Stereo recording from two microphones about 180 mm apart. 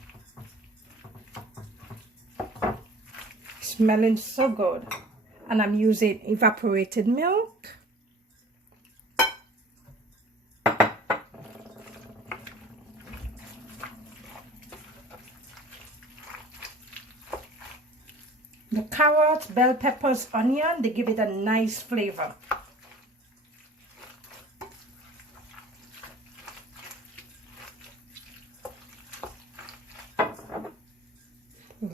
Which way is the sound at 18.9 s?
40° right (ahead or behind).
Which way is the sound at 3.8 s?
50° right (ahead or behind).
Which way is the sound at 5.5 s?
40° right (ahead or behind).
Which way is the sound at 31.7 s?
45° right (ahead or behind).